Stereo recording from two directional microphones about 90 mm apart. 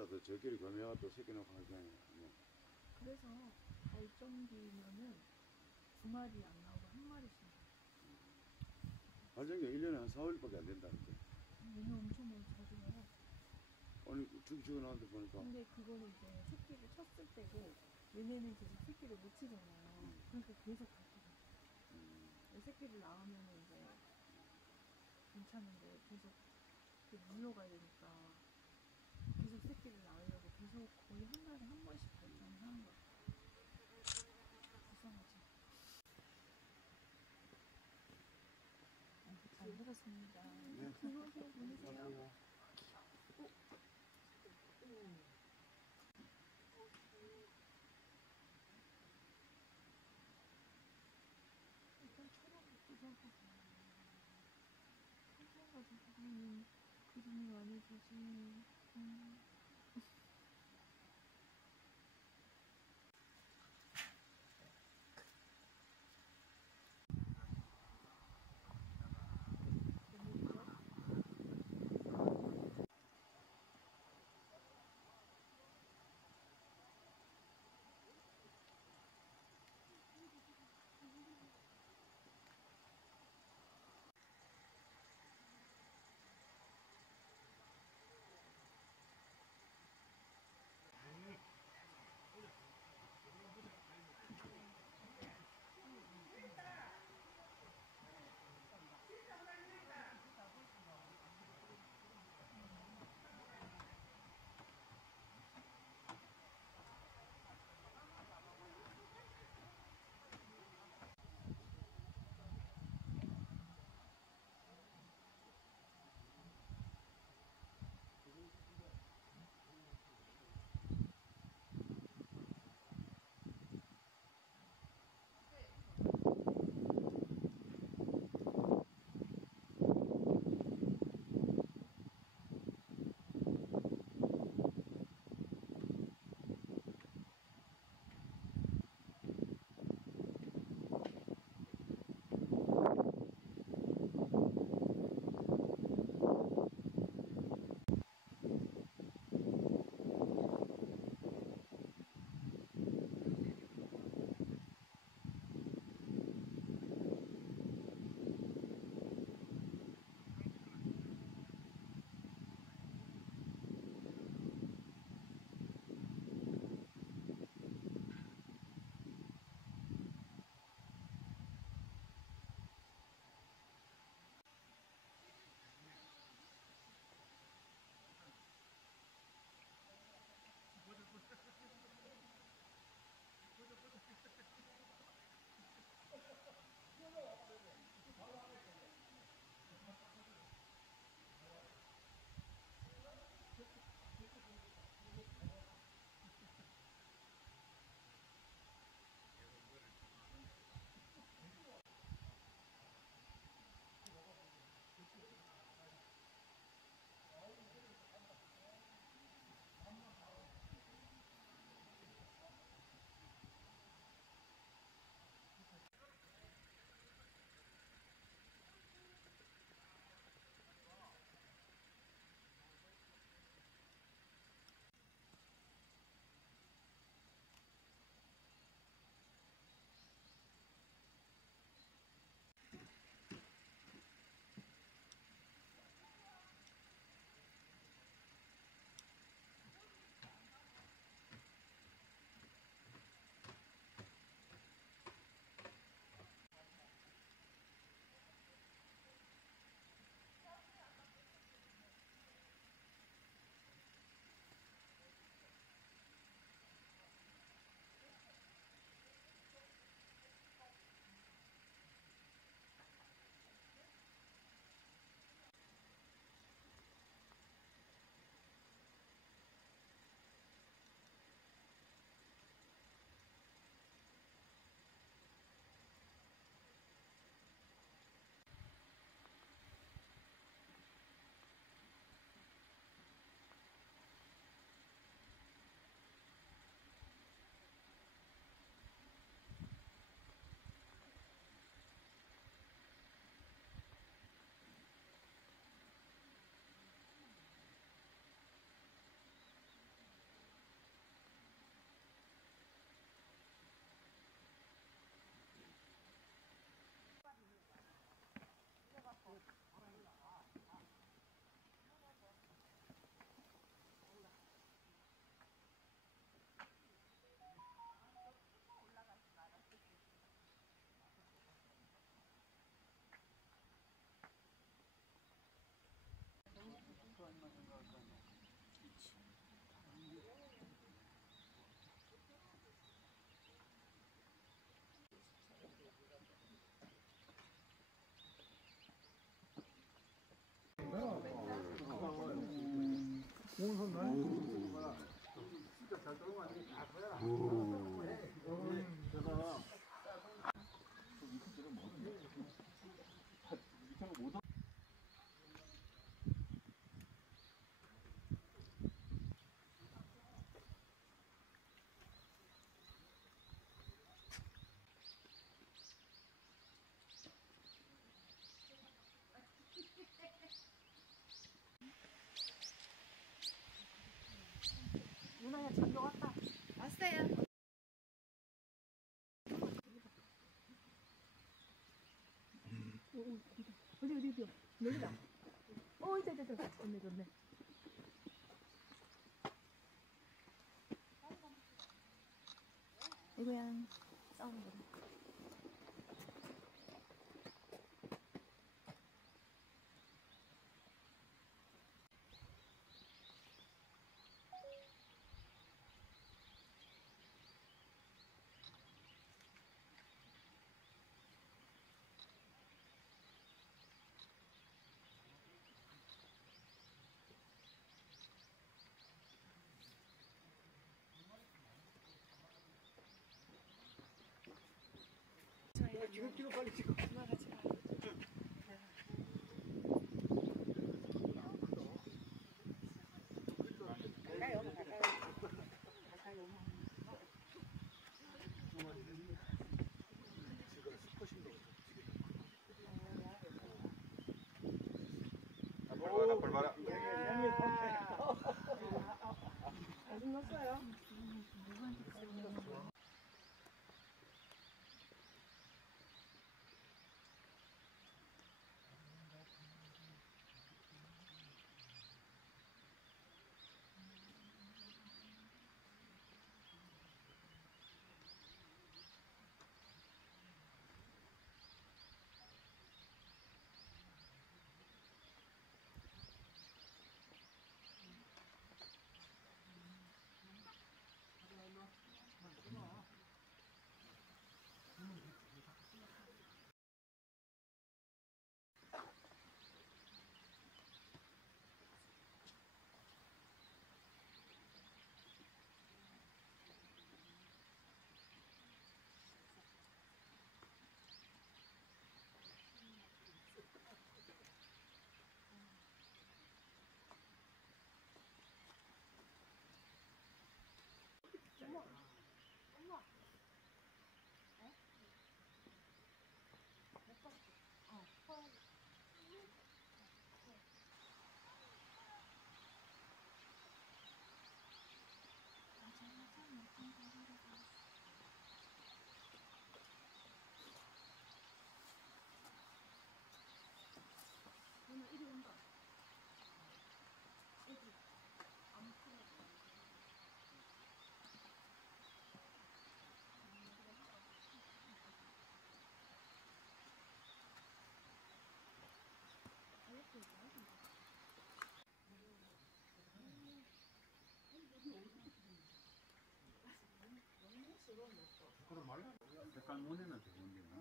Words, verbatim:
또 저끼리 거미가 또 새끼놓고 하잖아요. 그래서 발정기면은 두 마리 안 나오고 한 마리씩. 발정기 일 년에 한 사월밖에 안 된다는데. 얘는 엄청 많이 자주 나요. 아니 죽이 죽어 나왔는데 보니까. 근데 그거는 이제 새끼를 쳤을 때고 얘네는 계속 새끼를 못 치잖아요. 음. 그러니까 계속 바뀌어요. 음. 새끼를 낳으면 이제 괜찮은데 계속 물러가야 되니까 계속 새끼를 낳으려고 계속 거의 한 달에 한 번씩 발전을 하는 거야. 불쌍하지. 잘 먹었습니다. 네. 들어오세요. 보내세요. 어? 오. 일단 촬영도 하고 한참 가지고 그림이 많이 주지. 음. 얼마 생각할 거 아니야. 그렇지. 공선 나는 거라. 진짜 잘 떨어가지고 다 보여라. 제가 이쪽으로 못 이쪽으로 못 누나야 전도 왔다. 왔어요. 음. 오, 오, 어디 어디 어디 여기다. 오, 이제 이제 이제 좋네 좋네. 이거야 싸우는 거다. 지금 찍어 빨리 찍어. 나가지 마. 가까이 오면 가까이. 가까이 오면. 지금 스포신도 앞을 봐라, 앞을 봐라. 아직 넣었어요. 엄마, 엄마, 어? 못 봤어. 어, 어. 누나 이리 온다. 애기 안 풀어. 그럼 말이야. 색깔 모내는 좋은데.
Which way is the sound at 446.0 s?
30° right (ahead or behind).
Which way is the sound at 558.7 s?
30° left (ahead or behind).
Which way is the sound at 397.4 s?
25° left (ahead or behind).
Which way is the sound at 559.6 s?
35° left (ahead or behind).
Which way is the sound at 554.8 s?
15° right (ahead or behind).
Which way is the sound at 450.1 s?
30° right (ahead or behind).